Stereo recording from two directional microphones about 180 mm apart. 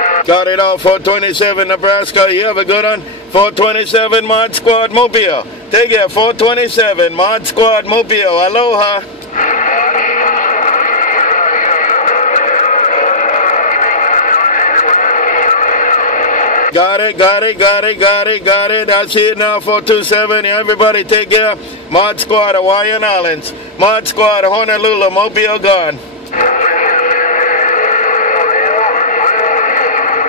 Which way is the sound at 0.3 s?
25° left (ahead or behind).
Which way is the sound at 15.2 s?
45° left (ahead or behind).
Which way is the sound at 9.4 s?
45° left (ahead or behind).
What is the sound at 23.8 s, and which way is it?
Speech, 30° left (ahead or behind).